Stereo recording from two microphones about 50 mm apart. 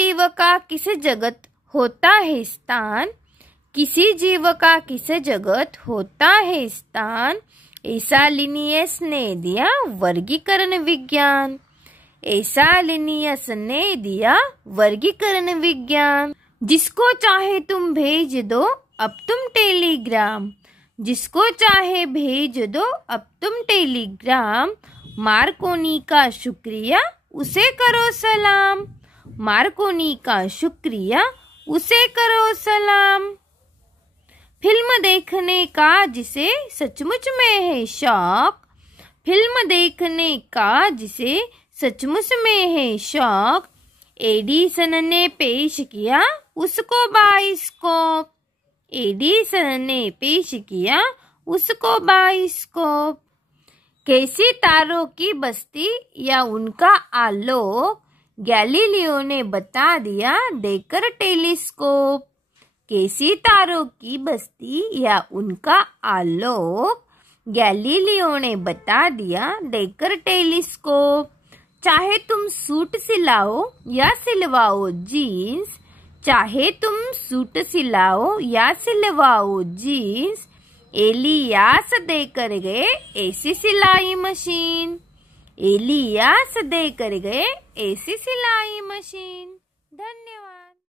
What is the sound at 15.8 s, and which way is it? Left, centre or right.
A woman's voice, right.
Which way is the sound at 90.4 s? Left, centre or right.
Centre.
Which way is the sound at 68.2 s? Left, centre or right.
Right.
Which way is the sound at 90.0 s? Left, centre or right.
Centre.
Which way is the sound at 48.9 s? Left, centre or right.
Right.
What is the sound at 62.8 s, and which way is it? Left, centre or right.
A woman's voice, right.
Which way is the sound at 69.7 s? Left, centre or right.
Right.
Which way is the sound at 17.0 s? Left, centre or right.
Centre.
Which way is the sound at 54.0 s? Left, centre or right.
Right.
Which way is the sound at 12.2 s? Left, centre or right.
Right.